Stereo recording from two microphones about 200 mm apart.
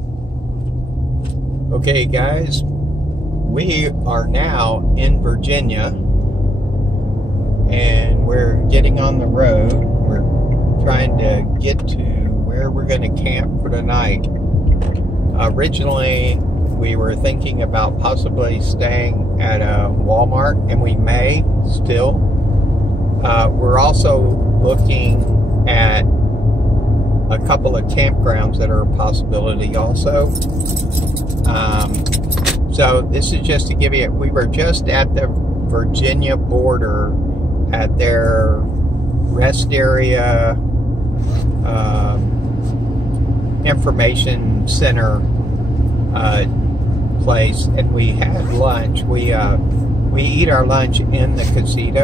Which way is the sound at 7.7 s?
25° right (ahead or behind).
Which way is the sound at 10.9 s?
25° right (ahead or behind).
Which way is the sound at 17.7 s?
25° right (ahead or behind).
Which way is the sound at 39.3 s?
20° right (ahead or behind).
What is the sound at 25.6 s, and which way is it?
Speech, 25° right (ahead or behind).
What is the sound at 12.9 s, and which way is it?
Speech, 20° right (ahead or behind).